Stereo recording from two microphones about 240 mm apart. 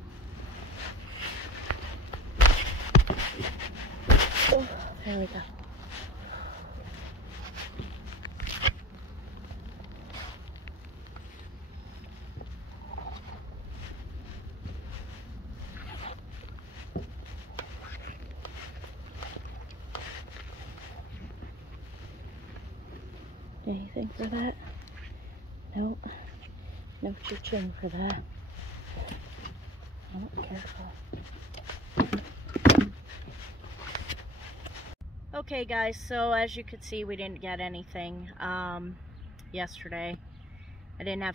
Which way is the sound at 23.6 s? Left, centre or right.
Right.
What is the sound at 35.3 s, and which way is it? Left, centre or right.
Speech, centre.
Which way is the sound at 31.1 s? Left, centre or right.
Left.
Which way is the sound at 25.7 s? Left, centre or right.
Right.